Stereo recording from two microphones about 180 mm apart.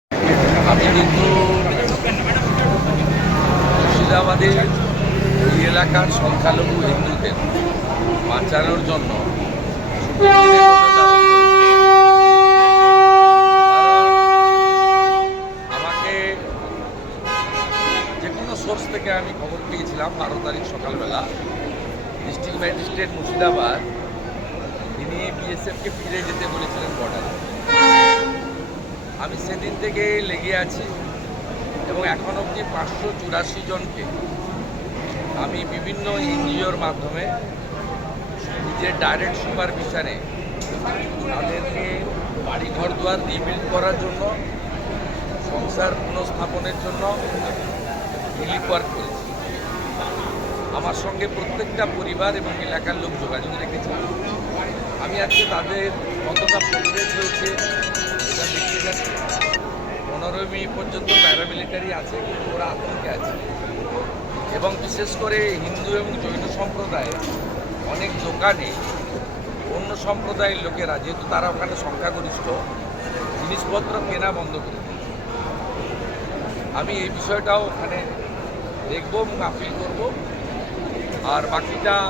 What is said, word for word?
আমি কিন্তু মুর্শিদাবাদের এই এলাকার সংখ্যালঘু হিন্দুদের বাঁচানোর জন্য আমাকে যে কোনো সোর্স থেকে আমি খবর পেয়েছিলাম বারো তারিখ সকালবেলা ডিস্ট্রিক্ট ম্যাজিস্ট্রেট মুর্শিদাবাদ তিনি বিএসএফকে ফিরে যেতে বলেছিলেন বর্ডারে। আমি সেদিন থেকে লেগে আছি এবং এখন অবধি পাঁচশো চুরাশি জনকে আমি বিভিন্ন এনজিওর মাধ্যমে নিজের ডাইরেক্ট সুপারভিশনে তাদেরকে বাড়িঘর দুয়ার রিবিল্ড করার জন্য, সংসার পুনঃস্থাপনের জন্য রিলিফ ওয়ার্ক করেছি। আমার সঙ্গে প্রত্যেকটা পরিবার এবং এলাকার লোক যোগাযোগ রেখেছে। আমি আজকে তাদের কতটা প্রোগ্রেস হয়েছে এটা দেখতে যাচ্ছি। পনেরোই মে পর্যন্ত প্যারামিলিটারি আছে, কিন্তু ওরা আতঙ্কে আছে এবং বিশেষ করে হিন্দু এবং জৈন সম্প্রদায়ে অনেক দোকানে অন্য সম্প্রদায়ের লোকেরা, যেহেতু তারা ওখানে সংখ্যাগরিষ্ঠ, জিনিসপত্র কেনা বন্ধ করে দিয়েছে। আমি এই বিষয়টাও ওখানে দেখব এবং আপিল করব। আর বাকিটা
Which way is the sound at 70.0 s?
Centre (ahead or behind).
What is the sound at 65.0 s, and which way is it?
Speech, 5° right (ahead or behind).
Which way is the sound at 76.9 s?
5° left (ahead or behind).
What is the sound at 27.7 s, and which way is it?
Vehicle, 55° left (ahead or behind).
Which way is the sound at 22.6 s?
10° right (ahead or behind).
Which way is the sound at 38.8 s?
5° right (ahead or behind).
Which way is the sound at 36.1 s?
Centre (ahead or behind).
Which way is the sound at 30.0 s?
Centre (ahead or behind).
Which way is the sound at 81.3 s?
5° left (ahead or behind).